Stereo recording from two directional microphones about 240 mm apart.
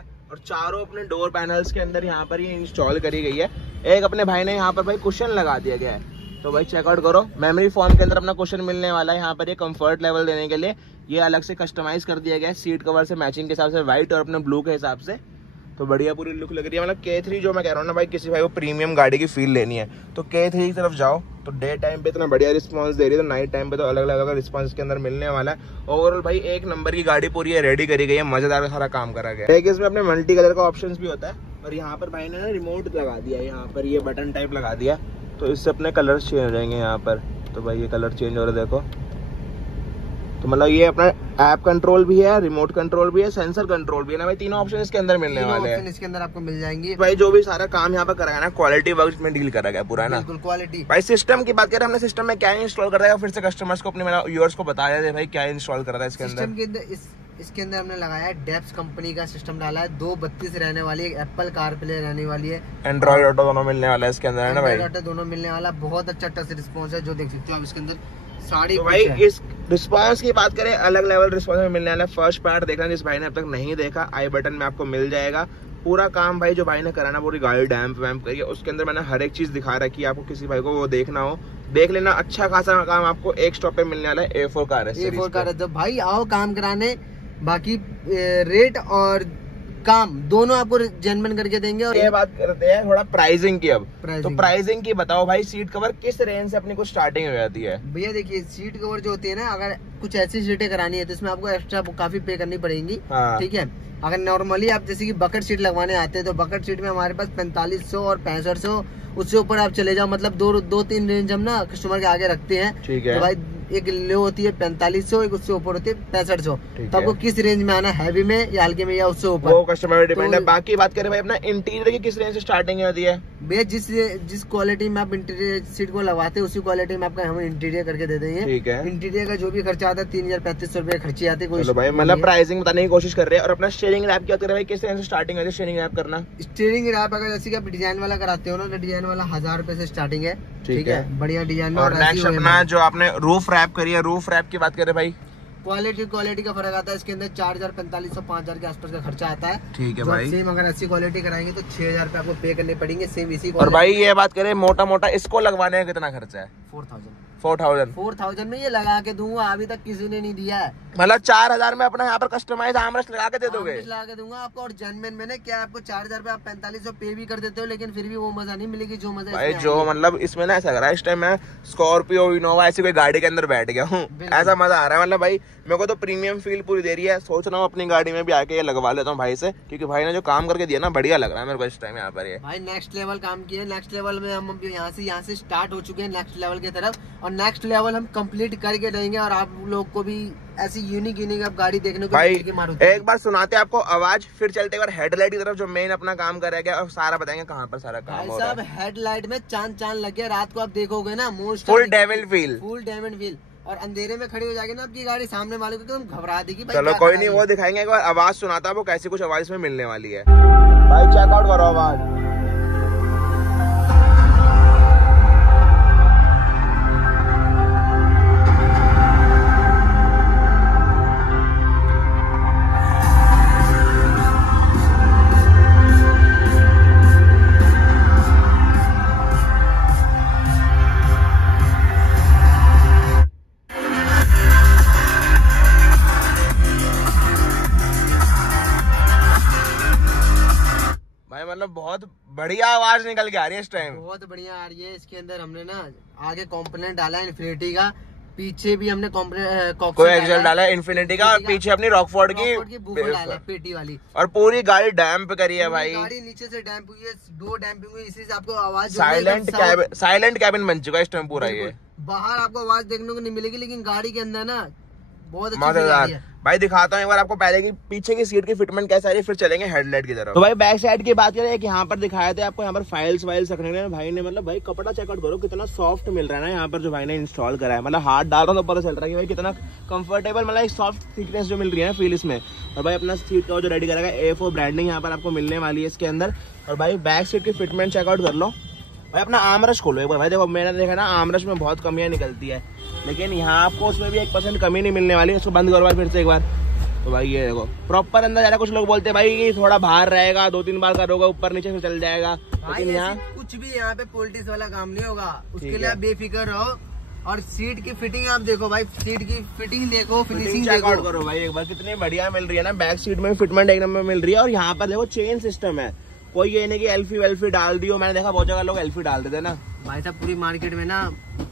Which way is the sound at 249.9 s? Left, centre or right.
Centre.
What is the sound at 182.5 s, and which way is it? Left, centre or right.
Speech, right.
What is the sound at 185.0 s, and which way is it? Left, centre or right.
Speech, right.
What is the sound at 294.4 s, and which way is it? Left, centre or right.
Speech, left.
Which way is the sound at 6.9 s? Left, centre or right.
Centre.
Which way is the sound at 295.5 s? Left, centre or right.
Right.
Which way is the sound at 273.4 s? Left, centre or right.
Centre.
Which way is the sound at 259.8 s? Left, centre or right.
Centre.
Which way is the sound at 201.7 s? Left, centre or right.
Centre.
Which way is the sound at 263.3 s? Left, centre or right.
Centre.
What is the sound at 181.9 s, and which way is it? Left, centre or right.
Speech, centre.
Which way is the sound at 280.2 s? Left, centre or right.
Left.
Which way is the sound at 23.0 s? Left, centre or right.
Centre.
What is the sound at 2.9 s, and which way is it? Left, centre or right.
Speech, centre.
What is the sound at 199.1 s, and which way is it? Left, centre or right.
Speech, right.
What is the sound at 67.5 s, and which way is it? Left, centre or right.
Speech, right.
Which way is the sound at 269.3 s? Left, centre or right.
Centre.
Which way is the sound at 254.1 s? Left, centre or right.
Centre.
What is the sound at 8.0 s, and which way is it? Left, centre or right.
Speech, centre.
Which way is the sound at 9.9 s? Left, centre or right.
Centre.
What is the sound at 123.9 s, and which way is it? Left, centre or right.
Speech, centre.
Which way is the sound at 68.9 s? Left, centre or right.
Centre.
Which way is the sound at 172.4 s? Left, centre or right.
Centre.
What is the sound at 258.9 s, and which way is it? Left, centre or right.
Speech, centre.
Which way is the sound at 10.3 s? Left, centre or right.
Left.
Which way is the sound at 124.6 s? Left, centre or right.
Centre.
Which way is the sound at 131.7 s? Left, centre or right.
Centre.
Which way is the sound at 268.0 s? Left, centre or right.
Centre.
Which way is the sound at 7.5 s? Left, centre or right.
Centre.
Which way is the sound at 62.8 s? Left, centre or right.
Centre.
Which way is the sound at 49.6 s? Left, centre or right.
Centre.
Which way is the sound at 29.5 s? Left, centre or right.
Centre.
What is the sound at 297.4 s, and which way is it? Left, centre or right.
Speech, left.